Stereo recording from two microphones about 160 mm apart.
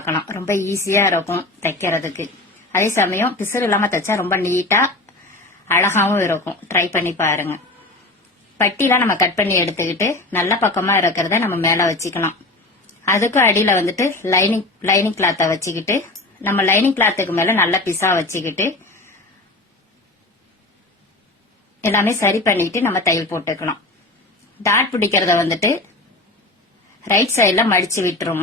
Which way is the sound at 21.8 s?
15° left (ahead or behind).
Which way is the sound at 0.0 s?
15° left (ahead or behind).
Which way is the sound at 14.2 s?
15° left (ahead or behind).